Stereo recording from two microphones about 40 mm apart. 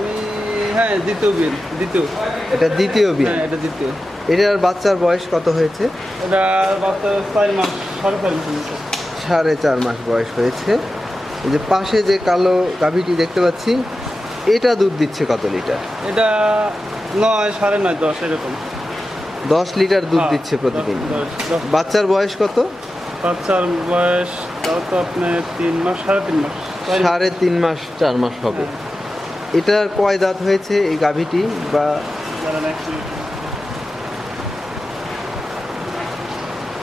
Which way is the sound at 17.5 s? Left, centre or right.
Right.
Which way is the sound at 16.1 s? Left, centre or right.
Right.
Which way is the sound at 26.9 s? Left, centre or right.
Centre.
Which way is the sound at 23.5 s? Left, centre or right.
Right.